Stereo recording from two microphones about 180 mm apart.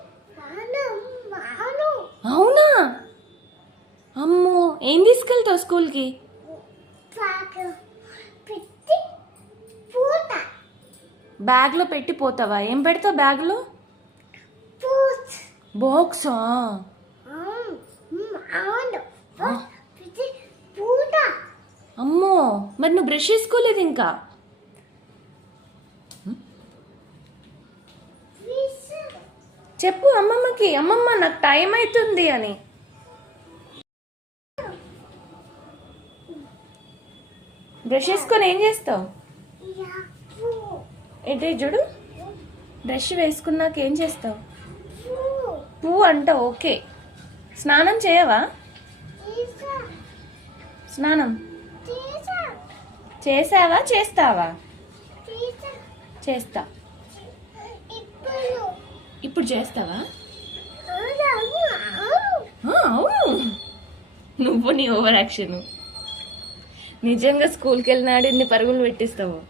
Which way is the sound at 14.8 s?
15° right (ahead or behind).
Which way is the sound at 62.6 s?
35° right (ahead or behind).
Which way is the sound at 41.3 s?
10° right (ahead or behind).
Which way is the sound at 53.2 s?
15° right (ahead or behind).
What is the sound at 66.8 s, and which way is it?
A woman's voice, 40° right (ahead or behind).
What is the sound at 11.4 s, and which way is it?
A woman's voice, 15° right (ahead or behind).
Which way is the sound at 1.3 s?
15° right (ahead or behind).